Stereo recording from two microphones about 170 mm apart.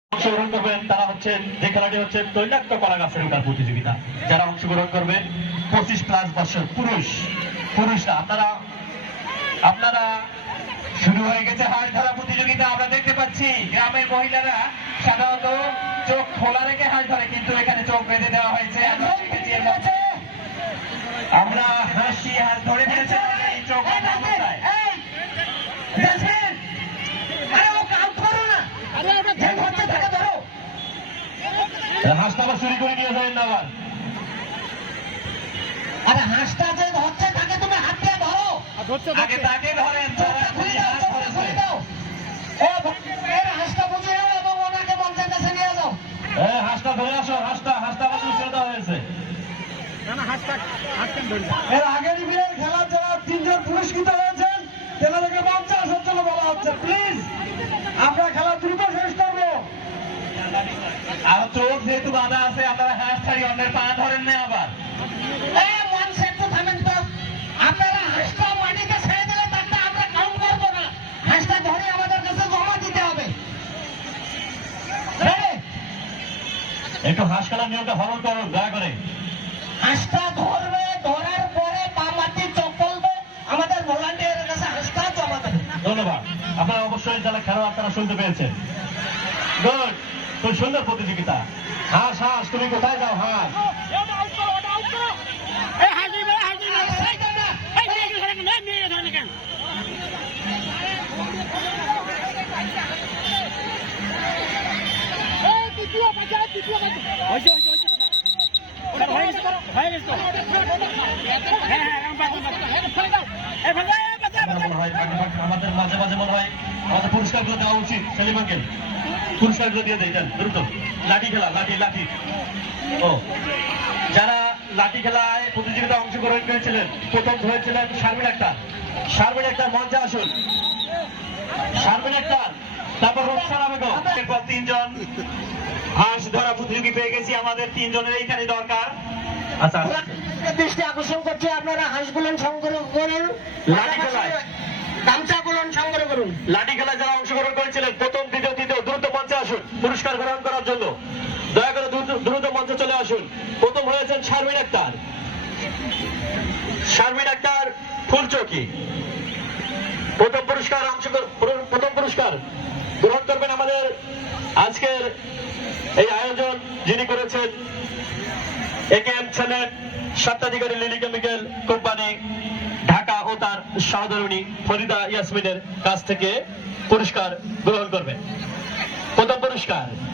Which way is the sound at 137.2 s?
55° right (ahead or behind).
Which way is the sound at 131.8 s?
50° right (ahead or behind).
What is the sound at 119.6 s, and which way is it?
Speech, 55° right (ahead or behind).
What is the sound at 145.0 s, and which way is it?
A man's voice, 90° left.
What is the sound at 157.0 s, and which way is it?
A man's voice, 25° right (ahead or behind).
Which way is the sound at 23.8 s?
35° right (ahead or behind).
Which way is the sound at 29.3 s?
45° right (ahead or behind).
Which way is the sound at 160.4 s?
25° right (ahead or behind).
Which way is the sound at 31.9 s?
55° right (ahead or behind).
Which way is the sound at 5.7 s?
20° right (ahead or behind).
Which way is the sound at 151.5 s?
35° right (ahead or behind).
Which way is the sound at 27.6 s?
45° right (ahead or behind).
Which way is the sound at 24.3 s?
35° right (ahead or behind).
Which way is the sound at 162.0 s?
30° right (ahead or behind).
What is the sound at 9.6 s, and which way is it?
A man's voice, 25° right (ahead or behind).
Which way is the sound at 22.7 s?
45° right (ahead or behind).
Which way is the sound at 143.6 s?
65° left (ahead or behind).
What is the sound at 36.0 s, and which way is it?
Speech, 55° right (ahead or behind).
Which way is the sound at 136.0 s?
50° right (ahead or behind).